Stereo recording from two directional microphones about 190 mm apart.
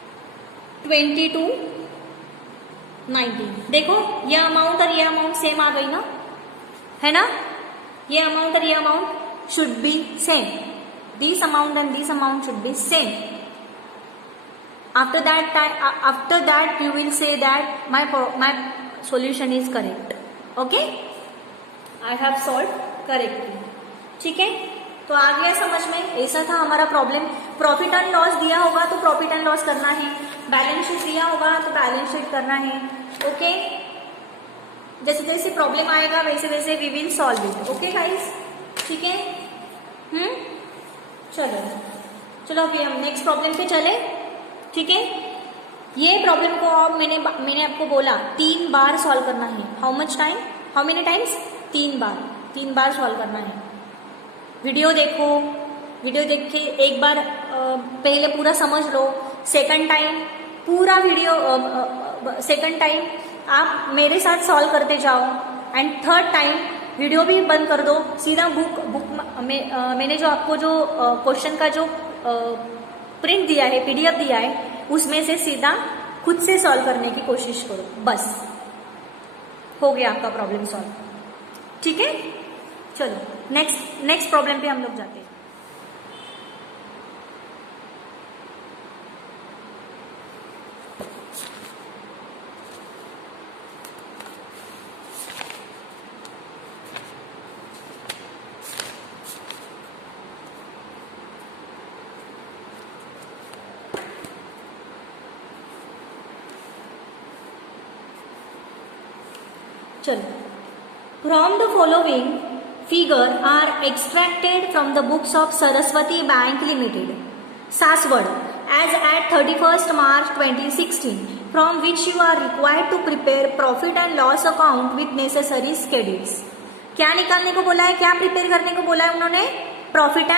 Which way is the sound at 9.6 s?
15° left (ahead or behind).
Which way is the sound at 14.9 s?
15° left (ahead or behind).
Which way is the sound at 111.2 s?
30° left (ahead or behind).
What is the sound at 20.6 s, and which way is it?
A woman's voice, 15° left (ahead or behind).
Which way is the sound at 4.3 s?
35° left (ahead or behind).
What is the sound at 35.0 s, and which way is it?
A woman's voice, 15° left (ahead or behind).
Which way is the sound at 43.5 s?
20° left (ahead or behind).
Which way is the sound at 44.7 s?
35° left (ahead or behind).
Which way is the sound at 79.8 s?
10° left (ahead or behind).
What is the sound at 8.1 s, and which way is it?
A woman's voice, 35° left (ahead or behind).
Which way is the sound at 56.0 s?
20° left (ahead or behind).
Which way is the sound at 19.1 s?
Centre (ahead or behind).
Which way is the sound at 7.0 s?
5° left (ahead or behind).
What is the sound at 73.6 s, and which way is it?
A woman's voice, 15° left (ahead or behind).